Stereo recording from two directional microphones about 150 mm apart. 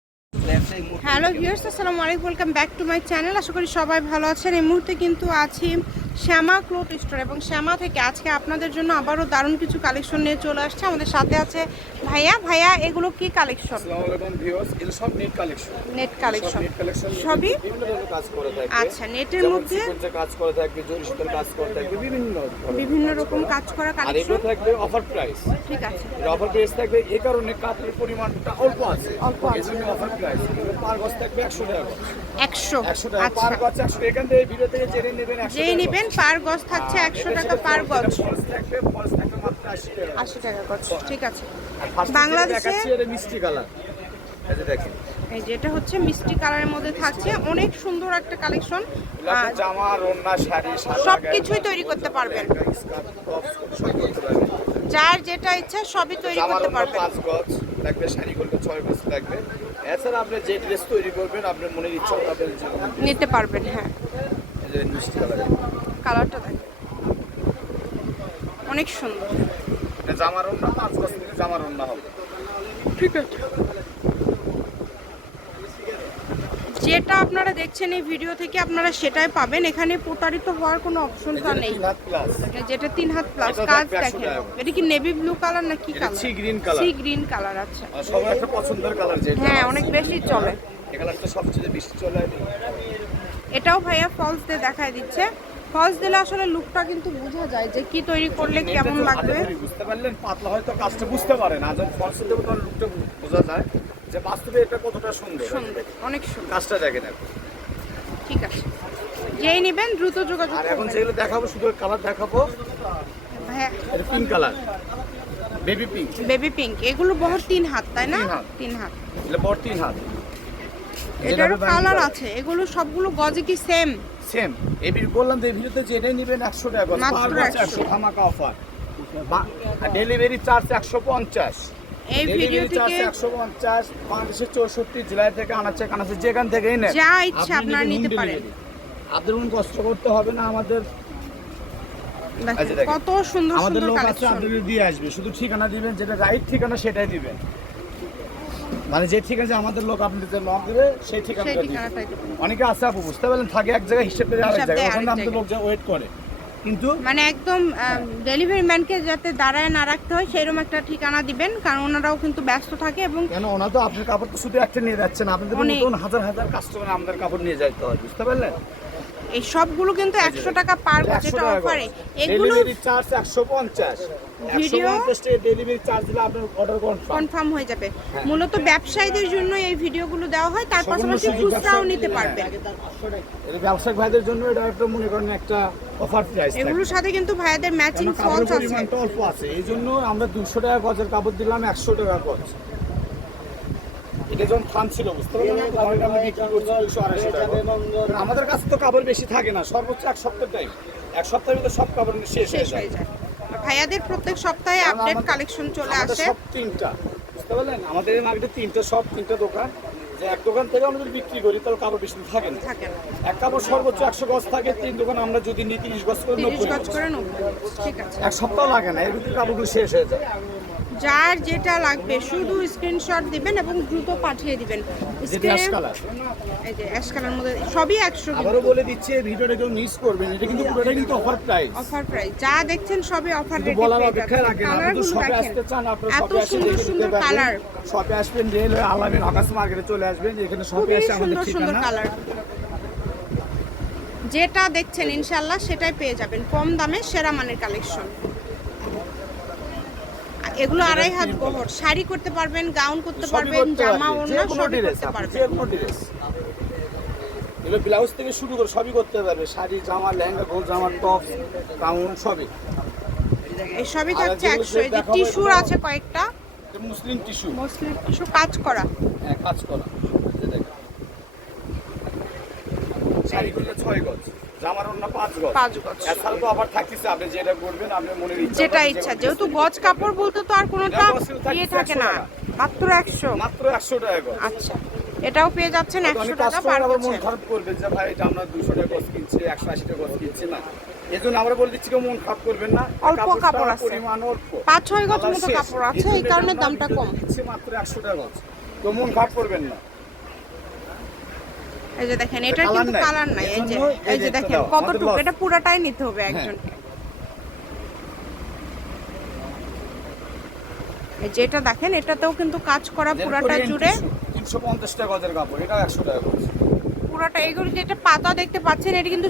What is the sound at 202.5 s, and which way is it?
Speech, centre (ahead or behind).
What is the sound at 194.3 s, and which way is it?
Speech, 45° right (ahead or behind).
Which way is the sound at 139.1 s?
35° left (ahead or behind).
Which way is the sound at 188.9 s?
60° right (ahead or behind).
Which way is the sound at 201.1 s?
45° right (ahead or behind).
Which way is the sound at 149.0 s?
45° left (ahead or behind).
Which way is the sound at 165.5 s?
10° left (ahead or behind).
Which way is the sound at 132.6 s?
35° left (ahead or behind).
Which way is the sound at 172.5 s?
30° right (ahead or behind).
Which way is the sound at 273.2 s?
15° right (ahead or behind).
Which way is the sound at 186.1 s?
60° right (ahead or behind).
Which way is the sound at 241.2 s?
5° right (ahead or behind).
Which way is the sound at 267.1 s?
35° right (ahead or behind).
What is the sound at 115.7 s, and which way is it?
Speech, 10° right (ahead or behind).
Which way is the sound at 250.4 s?
Centre (ahead or behind).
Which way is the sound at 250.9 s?
Centre (ahead or behind).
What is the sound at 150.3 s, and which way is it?
Speech, 25° left (ahead or behind).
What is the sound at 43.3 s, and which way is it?
Speech, 25° right (ahead or behind).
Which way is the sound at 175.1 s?
50° right (ahead or behind).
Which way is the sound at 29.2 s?
15° right (ahead or behind).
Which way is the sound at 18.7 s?
5° left (ahead or behind).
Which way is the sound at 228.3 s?
80° right.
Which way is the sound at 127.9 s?
90° left.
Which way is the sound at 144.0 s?
75° left (ahead or behind).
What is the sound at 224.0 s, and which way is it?
Speech, 10° left (ahead or behind).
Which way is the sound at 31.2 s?
40° right (ahead or behind).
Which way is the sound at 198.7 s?
60° right (ahead or behind).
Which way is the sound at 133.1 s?
25° left (ahead or behind).